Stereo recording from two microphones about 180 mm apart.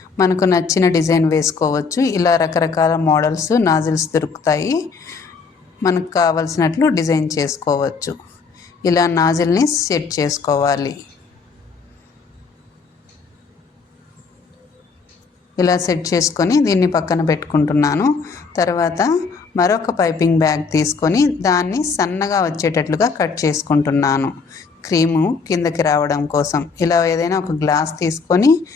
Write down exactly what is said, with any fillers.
మనకు నచ్చిన డిజైన్ వేసుకోవచ్చు. ఇలా రకరకాల మోడల్స్ నాజిల్స్ దొరుకుతాయి. మనకు కావలసినట్లు డిజైన్ చేసుకోవచ్చు. ఇలా నాజిల్ని సెట్ చేసుకోవాలి. ఇలా సెట్ చేసుకొని దీన్ని పక్కన పెట్టుకుంటున్నాను. తర్వాత మరొక పైపింగ్ బ్యాగ్ తీసుకొని దాన్ని సన్నగా వచ్చేటట్లుగా కట్ చేసుకుంటున్నాను. క్రీము కిందకి రావడం కోసం ఇలా ఏదైనా ఒక గ్లాస్ తీసుకొని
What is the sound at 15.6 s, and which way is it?
A woman's voice, 20° left (ahead or behind).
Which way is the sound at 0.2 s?
20° left (ahead or behind).